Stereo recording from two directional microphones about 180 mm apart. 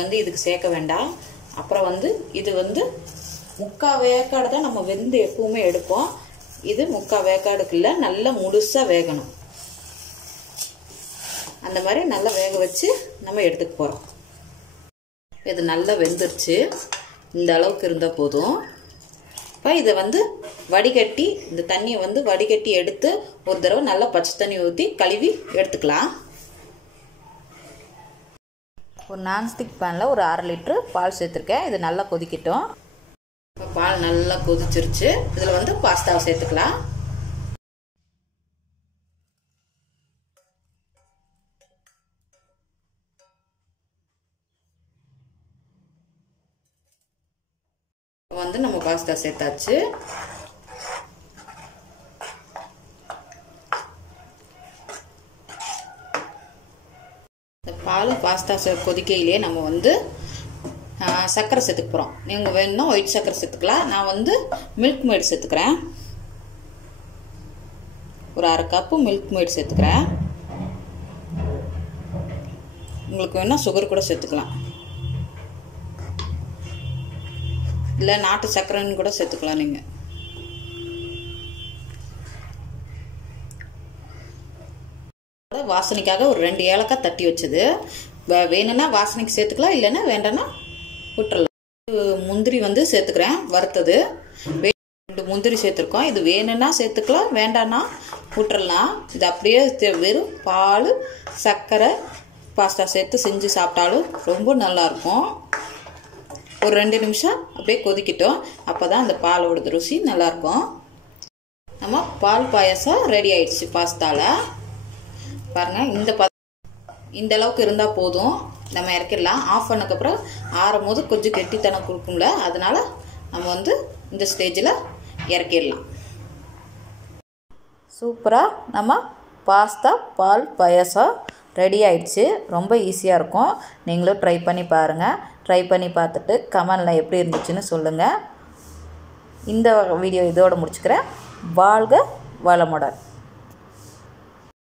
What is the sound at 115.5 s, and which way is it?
Speech, 45° left (ahead or behind).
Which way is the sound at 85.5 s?
35° left (ahead or behind).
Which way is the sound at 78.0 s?
40° left (ahead or behind).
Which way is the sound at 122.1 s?
40° left (ahead or behind).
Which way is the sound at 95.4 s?
40° left (ahead or behind).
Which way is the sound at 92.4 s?
35° left (ahead or behind).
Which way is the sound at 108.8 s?
40° left (ahead or behind).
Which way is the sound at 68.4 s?
35° left (ahead or behind).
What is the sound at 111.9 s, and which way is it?
A woman's voice, 40° left (ahead or behind).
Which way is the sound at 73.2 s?
40° left (ahead or behind).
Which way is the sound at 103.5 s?
40° left (ahead or behind).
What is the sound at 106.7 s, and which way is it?
A woman's voice, 40° left (ahead or behind).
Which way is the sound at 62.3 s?
40° left (ahead or behind).